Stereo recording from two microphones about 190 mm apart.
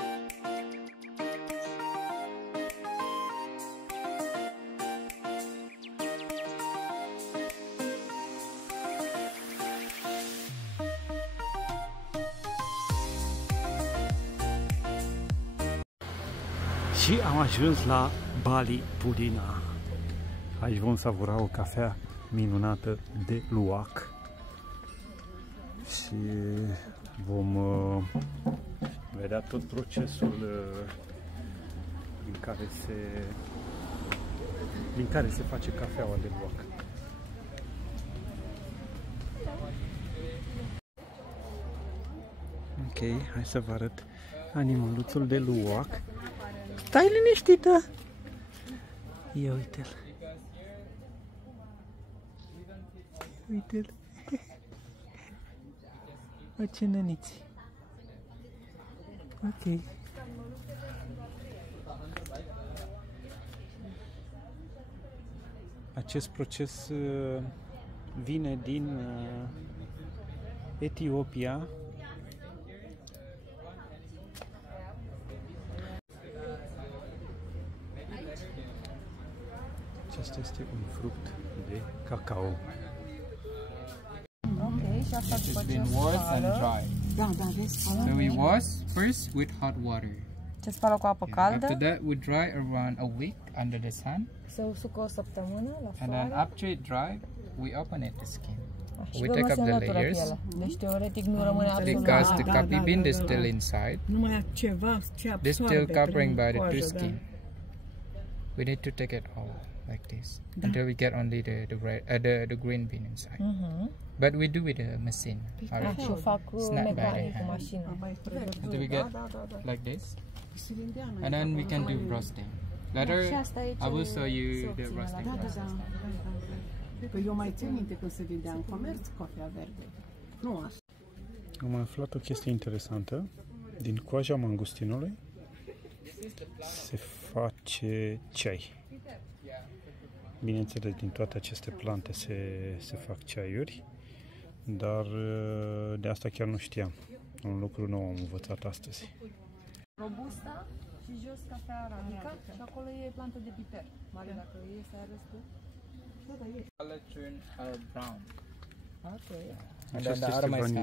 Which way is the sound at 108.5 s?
60° right (ahead or behind).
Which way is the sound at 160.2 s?
25° left (ahead or behind).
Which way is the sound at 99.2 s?
65° right (ahead or behind).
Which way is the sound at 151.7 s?
5° left (ahead or behind).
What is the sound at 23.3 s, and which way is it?
Speech, 15° left (ahead or behind).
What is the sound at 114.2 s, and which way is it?
Speech, 60° right (ahead or behind).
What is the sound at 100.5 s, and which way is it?
Speech, 30° left (ahead or behind).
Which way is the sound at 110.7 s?
60° right (ahead or behind).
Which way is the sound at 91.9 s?
70° right (ahead or behind).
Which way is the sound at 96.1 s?
10° right (ahead or behind).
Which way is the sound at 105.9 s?
60° right (ahead or behind).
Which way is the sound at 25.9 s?
15° left (ahead or behind).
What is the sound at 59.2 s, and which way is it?
A woman's voice, 15° left (ahead or behind).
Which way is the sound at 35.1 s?
10° right (ahead or behind).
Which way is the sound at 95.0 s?
35° left (ahead or behind).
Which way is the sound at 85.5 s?
35° left (ahead or behind).